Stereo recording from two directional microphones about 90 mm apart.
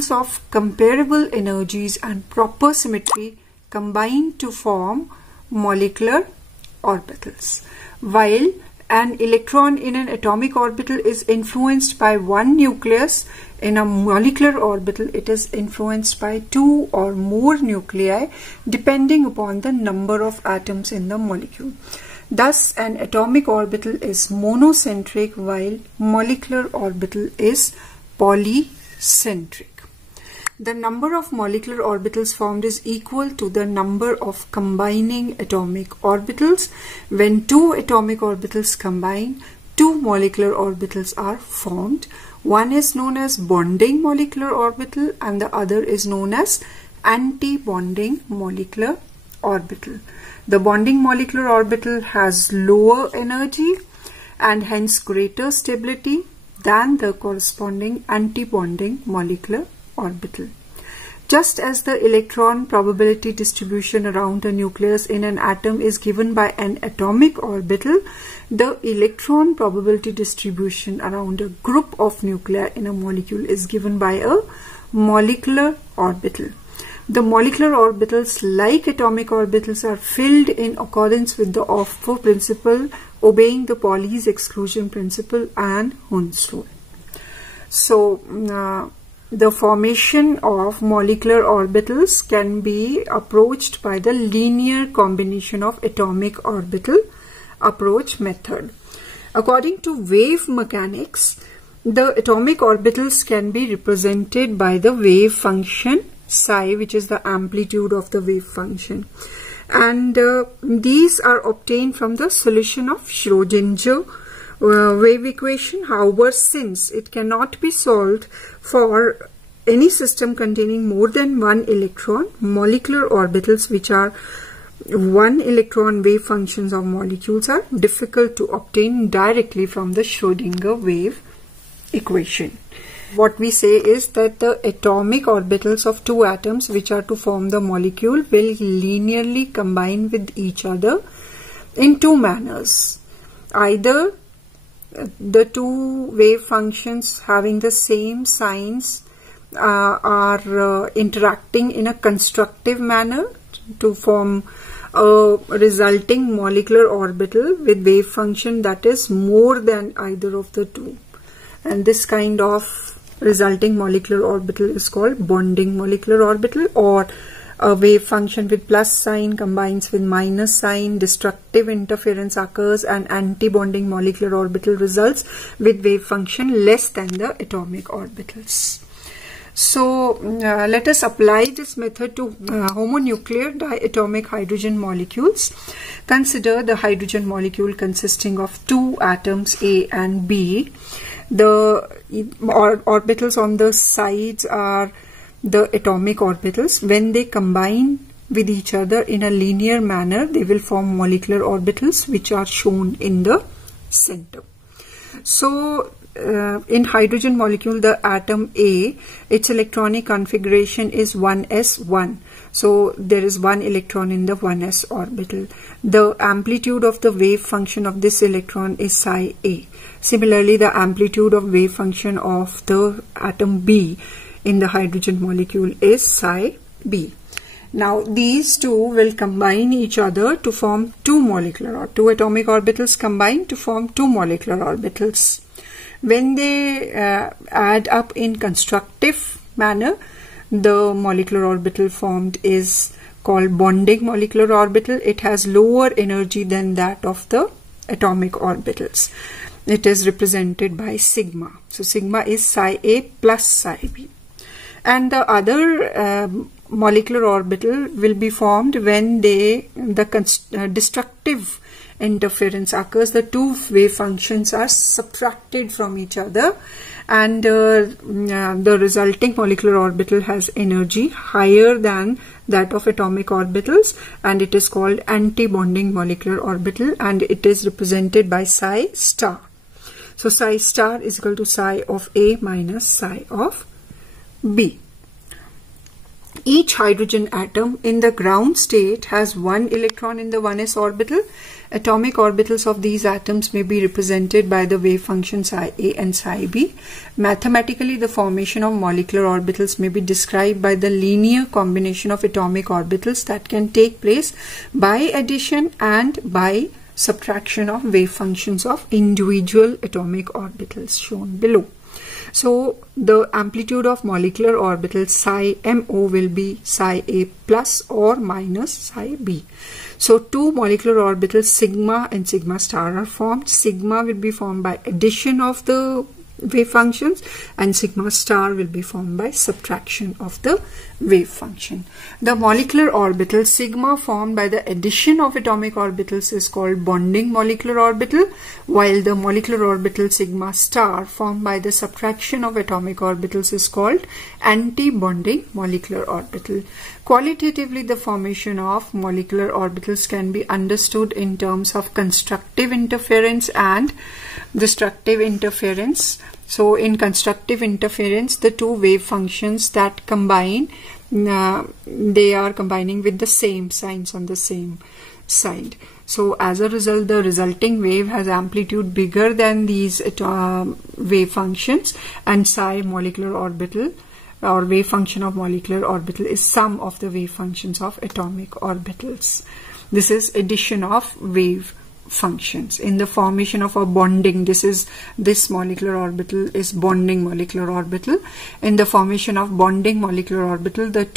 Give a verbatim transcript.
of comparable energies and proper symmetry combine to form molecular orbitals. While an electron in an atomic orbital is influenced by one nucleus, in a molecular orbital it is influenced by two or more nuclei depending upon the number of atoms in the molecule. Thus, an atomic orbital is monocentric while molecular orbital is polycentric. The number of molecular orbitals formed is equal to the number of combining atomic orbitals. When two atomic orbitals combine, two molecular orbitals are formed. One is known as bonding molecular orbital and the other is known as anti-bonding molecular orbital. The bonding molecular orbital has lower energy and hence greater stability than the corresponding anti-bonding molecular orbital. Just as the electron probability distribution around a nucleus in an atom is given by an atomic orbital, the electron probability distribution around a group of nuclei in a molecule is given by a molecular orbital. The molecular orbitals, like atomic orbitals, are filled in accordance with the Aufbau principle, obeying the Pauli's exclusion principle and Hund's law. So, uh, the formation of molecular orbitals can be approached by the linear combination of atomic orbital approach method. According to wave mechanics, the atomic orbitals can be represented by the wave function psi, which is the amplitude of the wave function. And uh, these are obtained from the solution of Schrödinger Uh, wave equation. However, since it cannot be solved for any system containing more than one electron, molecular orbitals, which are one electron wave functions of molecules, are difficult to obtain directly from the Schrödinger wave equation. What we say is that the atomic orbitals of two atoms which are to form the molecule will linearly combine with each other in two manners. Either the two wave functions having the same signs uh, are uh, interacting in a constructive manner to form a resulting molecular orbital with wave function that is more than either of the two. And this kind of resulting molecular orbital is called bonding molecular orbital, or a wave function with plus sign combines with minus sign, destructive interference occurs, and anti-bonding molecular orbital results with wave function less than the atomic orbitals. So uh, let us apply this method to uh, homonuclear diatomic hydrogen molecules. Consider the hydrogen molecule consisting of two atoms A and B. The or orbitals on the sides are the atomic orbitals. When they combine with each other in a linear manner, they will form molecular orbitals which are shown in the center. So uh, in hydrogen molecule, the atom A, its electronic configuration is one s one. So there is one electron in the one s orbital. The amplitude of the wave function of this electron is psi A. Similarly, the amplitude of wave function of the atom B in the hydrogen molecule is psi B. Now these two will combine each other to form two molecular or two atomic orbitals combine to form two molecular orbitals. When they uh, add up in constructive manner, the molecular orbital formed is called bonding molecular orbital. It has lower energy than that of the atomic orbitals. It is represented by sigma. So sigma is psi A plus psi B. And the other uh, molecular orbital will be formed when they the uh, destructive interference occurs. The two wave functions are subtracted from each other, and uh, uh, the resulting molecular orbital has energy higher than that of atomic orbitals, and it is called anti-bonding molecular orbital, and it is represented by psi star. So psi star is equal to psi of A minus psi of B. Each hydrogen atom in the ground state has one electron in the one s orbital. Atomic orbitals of these atoms may be represented by the wave function psi A and psi B. Mathematically, the formation of molecular orbitals may be described by the linear combination of atomic orbitals that can take place by addition and by subtraction of wave functions of individual atomic orbitals shown below. So the amplitude of molecular orbital psi M O will be psi A plus or minus psi B. So two molecular orbitals sigma and sigma star are formed. Sigma will be formed by addition of the wave functions, and sigma star will be formed by subtraction of the wave function. The molecular orbital sigma formed by the addition of atomic orbitals is called bonding molecular orbital, while the molecular orbital sigma star formed by the subtraction of atomic orbitals is called anti-bonding molecular orbital. Qualitatively, the formation of molecular orbitals can be understood in terms of constructive interference and destructive interference. So in constructive interference, the two wave functions that combine, uh, they are combining with the same signs on the same side. So as a result, the resulting wave has amplitude bigger than these uh, wave functions, and psi molecular orbital or wave function of molecular orbital is sum of the wave functions of atomic orbitals. This is addition of wave functions. In the formation of a bonding, this is this molecular orbital is bonding molecular orbital. In the formation of bonding molecular orbital, the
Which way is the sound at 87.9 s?
25° left (ahead or behind).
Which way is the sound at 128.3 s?
20° left (ahead or behind).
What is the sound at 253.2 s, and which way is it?
Speech, 5° left (ahead or behind).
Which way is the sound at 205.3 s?
25° left (ahead or behind).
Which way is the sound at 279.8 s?
15° left (ahead or behind).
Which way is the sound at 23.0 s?
5° left (ahead or behind).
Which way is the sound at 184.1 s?
Centre (ahead or behind).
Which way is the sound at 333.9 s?
15° right (ahead or behind).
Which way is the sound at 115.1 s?
35° left (ahead or behind).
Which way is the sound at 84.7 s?
15° left (ahead or behind).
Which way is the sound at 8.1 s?
15° left (ahead or behind).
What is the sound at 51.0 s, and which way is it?
A woman's voice, 20° left (ahead or behind).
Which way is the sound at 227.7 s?
40° left (ahead or behind).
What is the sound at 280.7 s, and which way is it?
Speech, 15° left (ahead or behind).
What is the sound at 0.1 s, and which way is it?
Speech, 5° left (ahead or behind).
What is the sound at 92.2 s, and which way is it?
Speech, 30° left (ahead or behind).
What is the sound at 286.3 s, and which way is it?
Speech, 20° left (ahead or behind).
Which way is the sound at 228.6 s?
30° left (ahead or behind).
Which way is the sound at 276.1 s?
15° left (ahead or behind).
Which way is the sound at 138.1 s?
20° left (ahead or behind).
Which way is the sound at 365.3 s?
Centre (ahead or behind).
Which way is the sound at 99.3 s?
55° left (ahead or behind).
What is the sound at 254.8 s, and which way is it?
Speech, 10° left (ahead or behind).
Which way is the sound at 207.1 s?
20° left (ahead or behind).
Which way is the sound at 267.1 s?
15° left (ahead or behind).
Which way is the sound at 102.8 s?
25° left (ahead or behind).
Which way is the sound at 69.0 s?
20° left (ahead or behind).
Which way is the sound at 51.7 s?
25° left (ahead or behind).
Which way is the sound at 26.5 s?
5° right (ahead or behind).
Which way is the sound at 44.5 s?
15° right (ahead or behind).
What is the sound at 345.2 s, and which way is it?
Speech, 15° right (ahead or behind).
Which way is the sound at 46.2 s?
Centre (ahead or behind).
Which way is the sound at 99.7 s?
35° left (ahead or behind).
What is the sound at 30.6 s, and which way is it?
Speech, centre (ahead or behind).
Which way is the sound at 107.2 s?
30° left (ahead or behind).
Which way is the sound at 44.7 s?
Centre (ahead or behind).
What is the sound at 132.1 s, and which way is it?
Speech, 15° left (ahead or behind).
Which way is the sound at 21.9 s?
5° left (ahead or behind).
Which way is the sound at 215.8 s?
20° left (ahead or behind).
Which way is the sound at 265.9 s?
35° left (ahead or behind).